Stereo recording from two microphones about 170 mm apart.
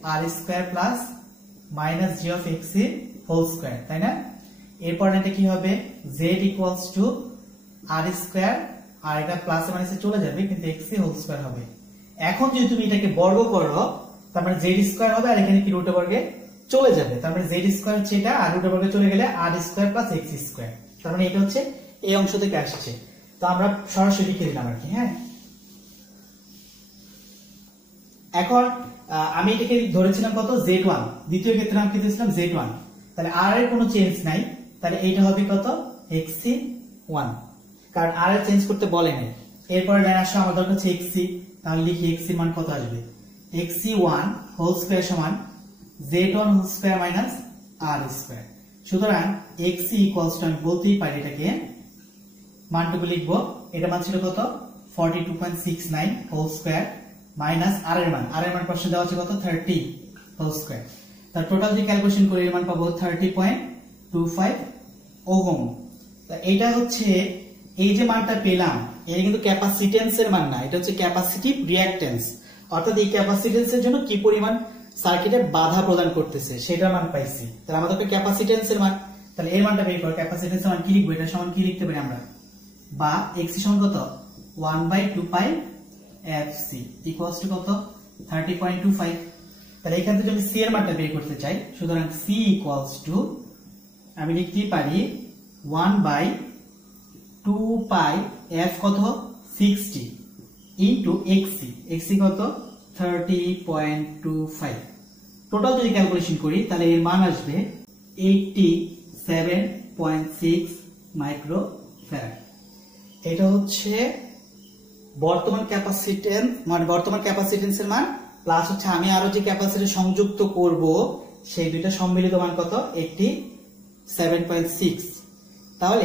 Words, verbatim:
R square plus minus G of x এর whole square, তাই না? এরপর এটা কি হবে, z equals to R square, আর এটা প্লাস মাইনাসে চলে যাবে কিন্তু x এর হোল স্কয়ার হবে। এখন যদি তুমি এটাকে বর্গ করো তার মানে z স্কয়ার হবে, আর এখানে কি রুট বর্গে চলে যাবে, তার মানে z স্কয়ার হচ্ছে এটা, আর রুট বর্গে চলে গেলে আর স্কয়ার প্লাস x স্কয়ার, তার মানে এটা হচ্ছে এই অংশ থেকে আসছে। তো আমরা সরাসরি লিখে দিলাম আর কি। হ্যাঁ, এখন আমি এটাকে ধরেছিলাম কত, জেড ওয়ান, দ্বিতীয় ক্ষেত্রে আমি কি দিয়েছিলাম জেড ওয়ান, তাহলে আর এর কোনো চেঞ্জ নাই, তাহলে এইটা হবে কত এক্সি ওয়ান, কারণ আর এর চেঞ্জ করতে বলে নাই। এরপরে লাইন আসলে আমার দরকার হচ্ছে এক্সি, তাহলে লিখি এক্সি মান কত আসবে, এক্সি ওয়ান হোল স্কয়ার সমান Z one whole square minus আর স্কয়ার। সুতরাং এক্সি ইকুয়ালস টু আমি বলতেই পারি এটাকে মানটুকু লিখবো, এটা মান ছিল কত forty two point six nine whole square minus আর এর মান, আর এর মান প্রশ্ন দেওয়া আছে কত থার্টি হোল স্কয়ার। তার টোটাল যদি ক্যালকুলেশন করি এর মান পাবো thirty point two five ohm. তা এটা হচ্ছে এই যে মানটা পেলাম এটা কিন্তু ক্যাপাসিটেন্স এর মান না, এটা হচ্ছে ক্যাপাসিটিভ রিঅ্যাকট্যান্স, অর্থাৎ এই ক্যাপাসিটেন্সের জন্য কি পরিমাণ সার্কিটে বাধা প্রদান করতেছে সেটার মান পাইছি। তাহলে আমাদের ক্যাপাসিটেন্স এর মান, তাহলে এর মানটা বের কর, ক্যাপাসিটেন্স এর মান কি লিখবো, এটা সমান কি লিখতে পারি আমরা, বা এক্স সমান কত one by two pi F C equals to কত থার্টি পয়েন্ট টু ফাইভ। তাহলে এখান থেকে আমি সি এর মানটা বের করতে চাই, সুতরাং সি ইকুয়ালস টু আমি লিখতে পারি one by two pi F কত সিক্সটি ইন্টু এক্সি, এক্সি কত thirty point two five. Total যদি ক্যালকুলেশন করি তাহলে এর মান আসবে eighty seven point six micro farad. এটা হচ্ছে বর্তমান ক্যাপাসিটেন্স, মানে বর্তমান ক্যাপাসিটেন্সের মান প্লাস হচ্ছে আমি আরো যে ক্যাপাসিটর সংযুক্ত করব সেই দুইটা সম্মিলিত মান কত এইটটি সেভেন পয়েন্ট সিক্স। তাহলে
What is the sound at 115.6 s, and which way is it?
Speech, 20° right (ahead or behind).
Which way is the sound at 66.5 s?
20° right (ahead or behind).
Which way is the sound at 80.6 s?
15° right (ahead or behind).